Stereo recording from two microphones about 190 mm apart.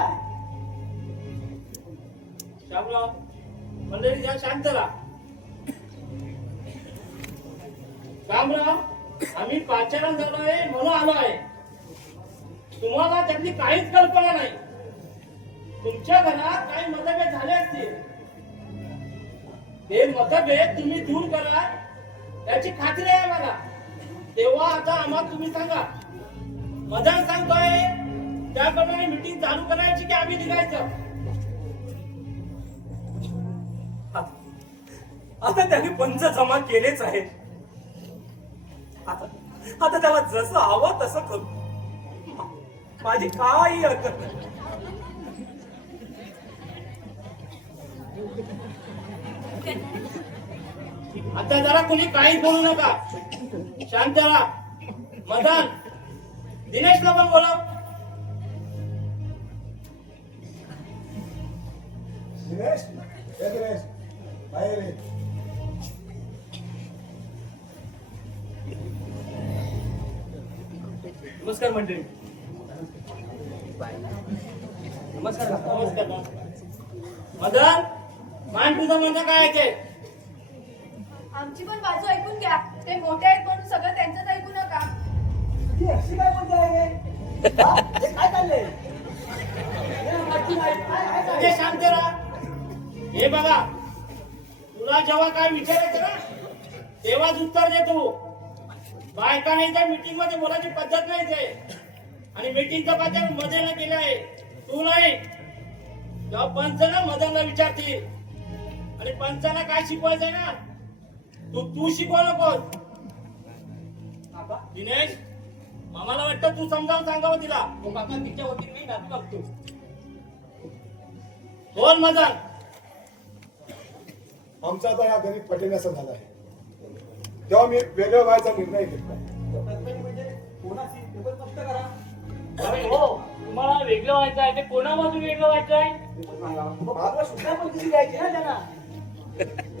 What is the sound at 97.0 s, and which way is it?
A man's voice, 20° right (ahead or behind).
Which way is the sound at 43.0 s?
15° right (ahead or behind).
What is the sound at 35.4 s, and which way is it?
Speech, 15° right (ahead or behind).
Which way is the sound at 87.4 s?
30° left (ahead or behind).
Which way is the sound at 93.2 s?
20° right (ahead or behind).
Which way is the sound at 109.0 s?
20° right (ahead or behind).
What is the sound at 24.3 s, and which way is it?
Speech, 20° right (ahead or behind).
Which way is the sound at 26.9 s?
20° right (ahead or behind).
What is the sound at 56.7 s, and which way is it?
A man's voice, 20° right (ahead or behind).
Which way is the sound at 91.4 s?
20° right (ahead or behind).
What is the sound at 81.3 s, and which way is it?
A woman's voice, 15° left (ahead or behind).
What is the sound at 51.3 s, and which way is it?
A man's voice, 20° right (ahead or behind).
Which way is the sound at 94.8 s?
20° right (ahead or behind).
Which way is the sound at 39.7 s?
15° right (ahead or behind).